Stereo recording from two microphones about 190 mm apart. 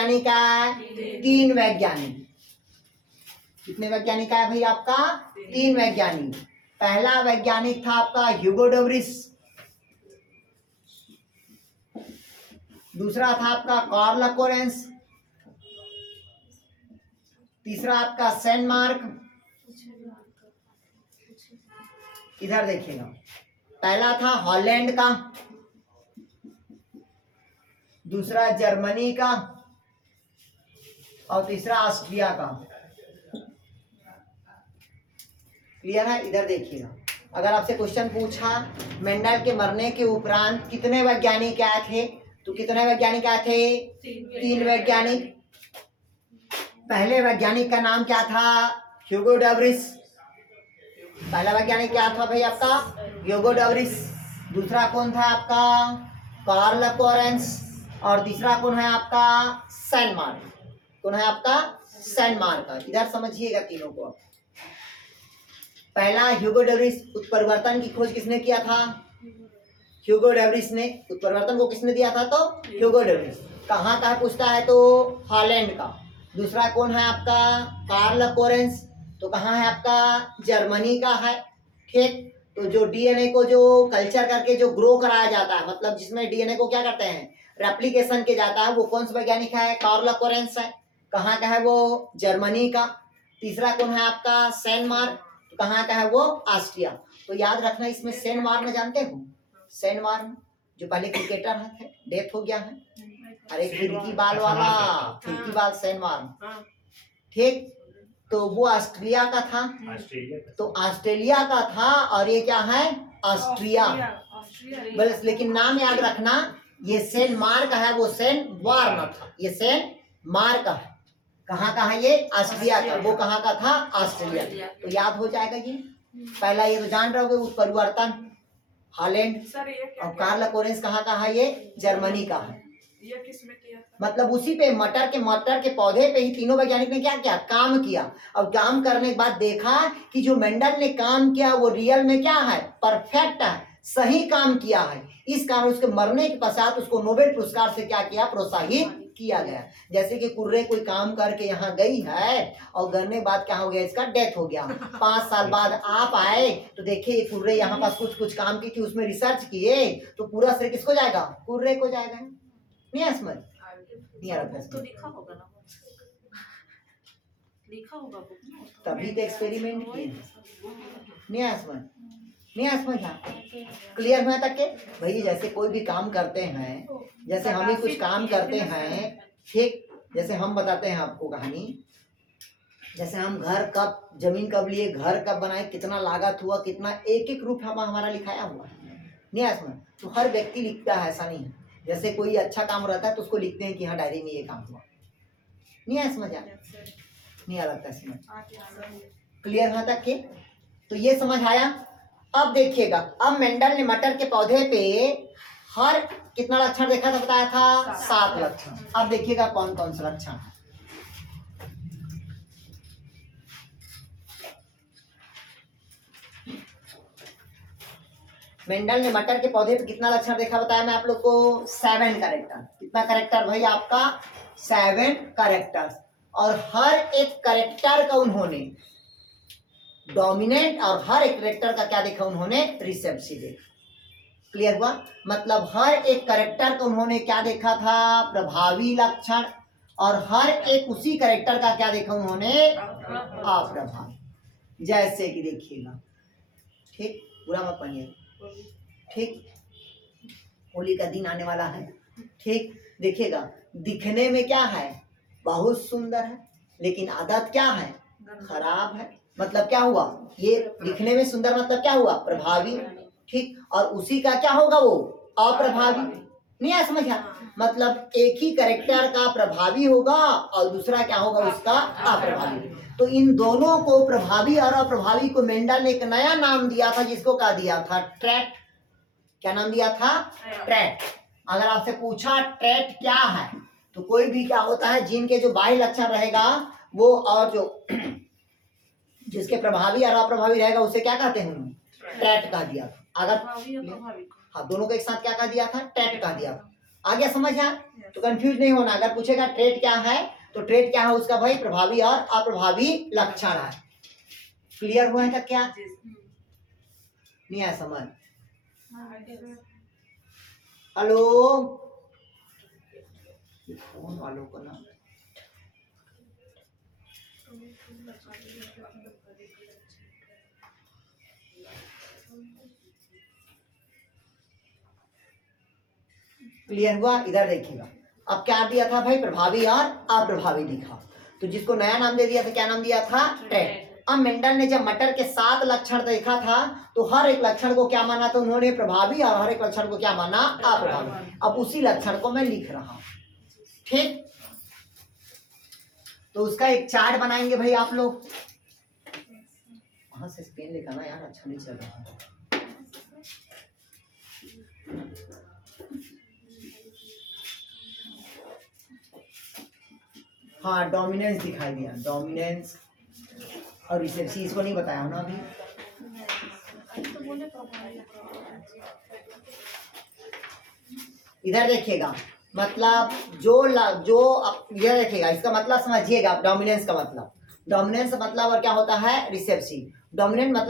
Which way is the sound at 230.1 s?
25° left (ahead or behind).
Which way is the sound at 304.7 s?
30° left (ahead or behind).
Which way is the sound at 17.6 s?
20° left (ahead or behind).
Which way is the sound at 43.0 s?
25° left (ahead or behind).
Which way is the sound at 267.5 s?
30° left (ahead or behind).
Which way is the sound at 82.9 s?
30° left (ahead or behind).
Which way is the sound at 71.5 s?
30° left (ahead or behind).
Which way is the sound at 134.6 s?
25° left (ahead or behind).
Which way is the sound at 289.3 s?
30° left (ahead or behind).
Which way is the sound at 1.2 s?
25° left (ahead or behind).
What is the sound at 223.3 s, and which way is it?
Speech, 20° left (ahead or behind).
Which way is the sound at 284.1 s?
10° left (ahead or behind).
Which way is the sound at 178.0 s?
25° left (ahead or behind).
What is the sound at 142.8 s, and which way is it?
Speech, 25° left (ahead or behind).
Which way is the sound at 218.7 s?
25° left (ahead or behind).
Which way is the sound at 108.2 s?
20° left (ahead or behind).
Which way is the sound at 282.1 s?
10° left (ahead or behind).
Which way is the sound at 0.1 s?
30° left (ahead or behind).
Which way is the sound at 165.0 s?
10° left (ahead or behind).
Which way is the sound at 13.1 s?
20° left (ahead or behind).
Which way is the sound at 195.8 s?
30° left (ahead or behind).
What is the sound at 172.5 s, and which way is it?
Speech, 25° left (ahead or behind).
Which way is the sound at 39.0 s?
25° left (ahead or behind).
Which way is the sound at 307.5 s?
30° left (ahead or behind).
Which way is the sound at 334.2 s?
20° left (ahead or behind).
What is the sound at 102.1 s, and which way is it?
Speech, 25° left (ahead or behind).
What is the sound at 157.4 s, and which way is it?
Speech, 20° left (ahead or behind).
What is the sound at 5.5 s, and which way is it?
Speech, 20° left (ahead or behind).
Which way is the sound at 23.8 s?
25° left (ahead or behind).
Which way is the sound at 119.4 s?
20° left (ahead or behind).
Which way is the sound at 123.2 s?
20° left (ahead or behind).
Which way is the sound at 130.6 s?
25° left (ahead or behind).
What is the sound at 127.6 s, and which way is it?
A woman's voice, 30° left (ahead or behind).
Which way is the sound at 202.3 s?
25° left (ahead or behind).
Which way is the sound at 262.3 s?
30° left (ahead or behind).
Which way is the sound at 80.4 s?
30° left (ahead or behind).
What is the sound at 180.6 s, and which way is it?
Speech, 30° left (ahead or behind).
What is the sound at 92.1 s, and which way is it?
Speech, 30° left (ahead or behind).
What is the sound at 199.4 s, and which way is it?
A woman's voice, 30° left (ahead or behind).